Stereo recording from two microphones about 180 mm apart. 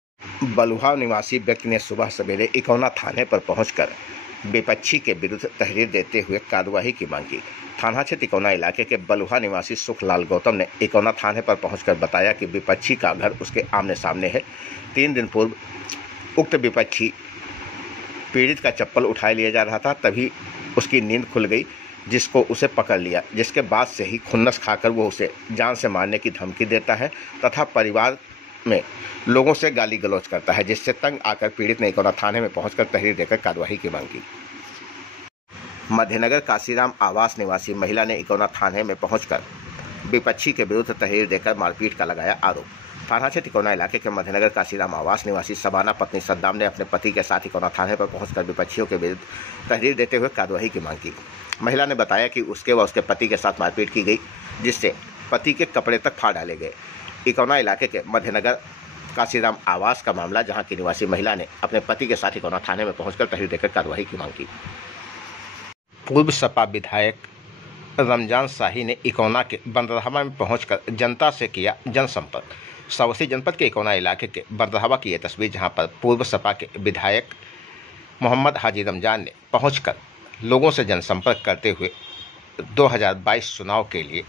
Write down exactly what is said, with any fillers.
बलुहा निवासी व्यक्ति ने सुबह सवेरे इकौना थाने पर पहुंचकर विपक्षी के विरुद्ध तहरीर देते हुए कार्रवाई की मांग की। थाना क्षेत्र इकौना इलाके के बलुहा निवासी सुखलाल गौतम ने इकौना थाने पर पहुंचकर बताया कि विपक्षी का घर उसके आमने सामने है। तीन दिन पूर्व उक्त विपक्षी पीड़ित का चप्पल उठाए लिया जा रहा था, तभी उसकी नींद खुल गई, जिसको उसे पकड़ लिया, जिसके बाद से ही खुन्नस खाकर वो उसे जान से मारने की धमकी देता है तथा परिवार में लोगों से गाली गलौज करता है, जिससे तंग आकर पीड़ित ने इकौना थाने में पहुंचकर तहरीर देकर कार्रवाई की मांग की। मध्यनगर काशीराम आवास निवासी महिला ने इकौना थाने में पहुंचकर विपक्षी के विरुद्ध तहरीर देकर मारपीट का लगाया आरोप। थाना क्षेत्र इकौना इलाके के मध्यनगर काशीराम आवास निवासी सबाना पत्नी सद्दाम ने अपने पति के साथ इकौना थाने पर पहुंचकर विपक्षियों के विरुद्ध तहरीर देते हुए कार्रवाई की मांग की। महिला ने बताया कि उसके व उसके पति के साथ मारपीट की गई, जिससे पति के कपड़े तक फाड़ डाले गए। इकौना इलाके के मध्यनगर काशीराम आवास का मामला, जहां की निवासी महिला ने अपने पति के साथ इकौना थाने में पहुंचकर तहरीर देकर कार्रवाई की मांग की। पूर्व सपा विधायक रमजान शाही ने इकौना के बंदरहवा में पहुंचकर जनता से किया जनसंपर्क। सावसी जनपद के इकौना इलाके के बंदरहवा की यह तस्वीर, जहां पर पूर्व सपा के विधायक मोहम्मद हाजी रमजान ने पहुंचकर लोगों से जनसंपर्क करते हुए दो हज़ार बाईस चुनाव के लिए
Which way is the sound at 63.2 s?
10° left (ahead or behind).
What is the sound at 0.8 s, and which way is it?
Speech, 20° left (ahead or behind).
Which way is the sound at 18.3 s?
10° left (ahead or behind).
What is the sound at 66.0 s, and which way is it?
Speech, 10° left (ahead or behind).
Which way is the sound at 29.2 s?
10° left (ahead or behind).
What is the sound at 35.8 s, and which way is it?
Speech, 20° left (ahead or behind).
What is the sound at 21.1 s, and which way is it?
Speech, 5° left (ahead or behind).